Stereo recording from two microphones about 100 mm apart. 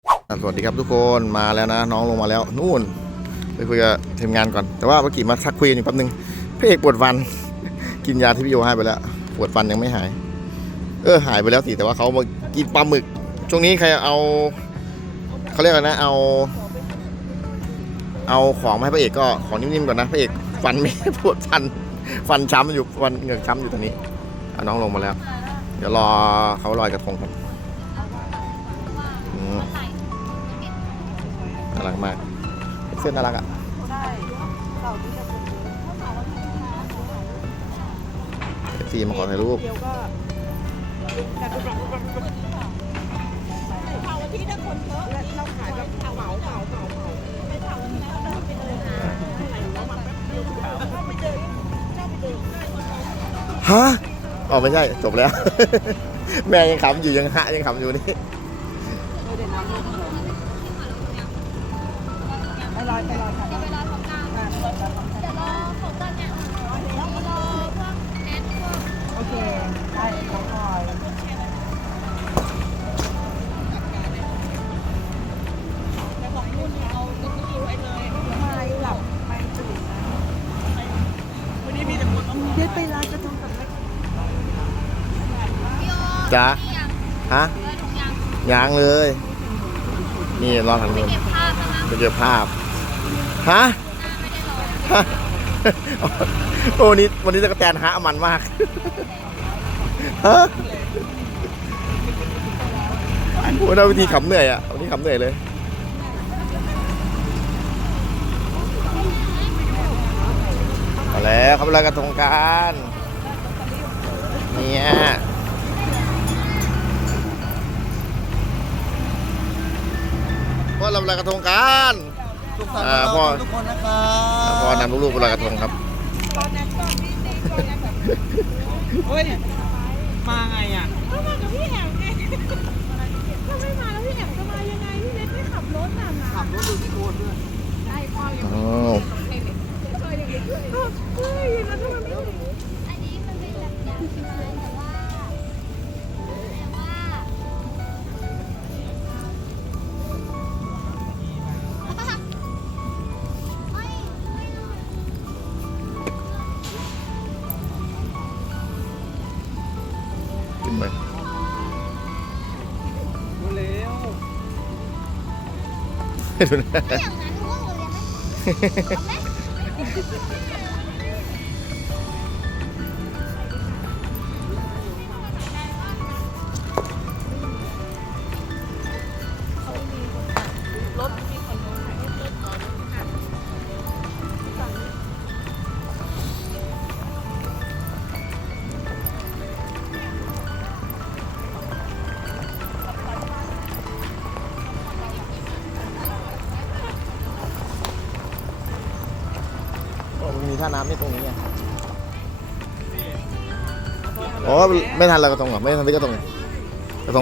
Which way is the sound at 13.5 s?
10° right (ahead or behind).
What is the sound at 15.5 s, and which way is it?
Speech, centre (ahead or behind).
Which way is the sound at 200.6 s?
25° left (ahead or behind).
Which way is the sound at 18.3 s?
25° left (ahead or behind).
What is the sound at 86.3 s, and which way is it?
Speech, 20° left (ahead or behind).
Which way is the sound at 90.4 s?
20° left (ahead or behind).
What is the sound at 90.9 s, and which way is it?
Vehicle, centre (ahead or behind).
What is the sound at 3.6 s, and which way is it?
Speech, 5° left (ahead or behind).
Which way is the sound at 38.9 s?
30° left (ahead or behind).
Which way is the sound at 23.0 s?
25° left (ahead or behind).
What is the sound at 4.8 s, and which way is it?
A man's voice, 25° left (ahead or behind).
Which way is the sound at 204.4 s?
30° left (ahead or behind).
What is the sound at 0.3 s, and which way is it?
A man's voice, 20° left (ahead or behind).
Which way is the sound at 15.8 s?
15° left (ahead or behind).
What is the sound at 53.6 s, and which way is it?
Speech, 25° left (ahead or behind).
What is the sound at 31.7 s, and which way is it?
Speech, 10° left (ahead or behind).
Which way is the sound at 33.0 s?
25° left (ahead or behind).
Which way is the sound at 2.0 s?
35° left (ahead or behind).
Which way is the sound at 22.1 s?
15° left (ahead or behind).